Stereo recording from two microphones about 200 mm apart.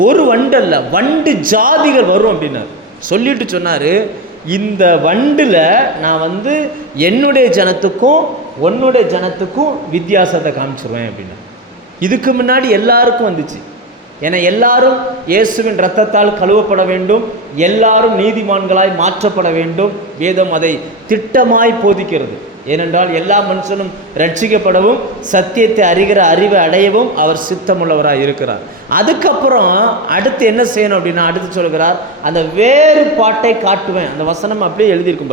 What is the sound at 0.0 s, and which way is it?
A man's voice, 40° right (ahead or behind).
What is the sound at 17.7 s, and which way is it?
A man's voice, 35° right (ahead or behind).